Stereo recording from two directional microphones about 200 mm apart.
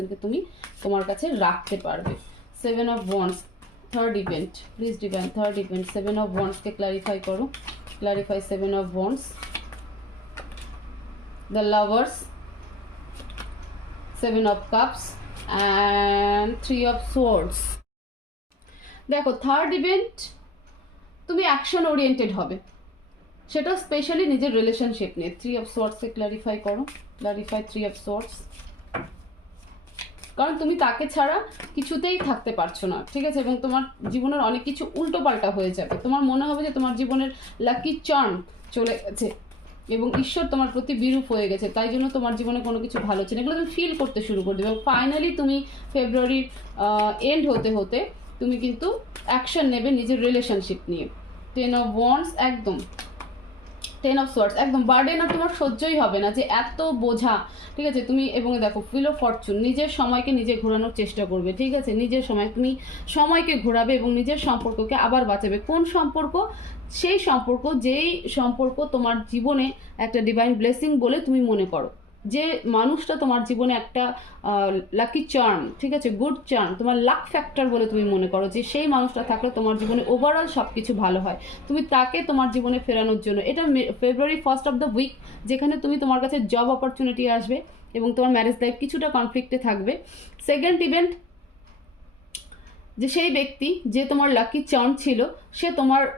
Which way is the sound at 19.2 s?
30° left (ahead or behind).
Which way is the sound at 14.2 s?
25° left (ahead or behind).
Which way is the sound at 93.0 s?
35° left (ahead or behind).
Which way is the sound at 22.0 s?
25° left (ahead or behind).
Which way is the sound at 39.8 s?
25° left (ahead or behind).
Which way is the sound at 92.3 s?
35° left (ahead or behind).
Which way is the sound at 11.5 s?
25° left (ahead or behind).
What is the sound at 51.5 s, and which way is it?
Speech, 25° left (ahead or behind).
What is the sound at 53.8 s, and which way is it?
A woman's voice, 25° left (ahead or behind).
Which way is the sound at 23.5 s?
20° left (ahead or behind).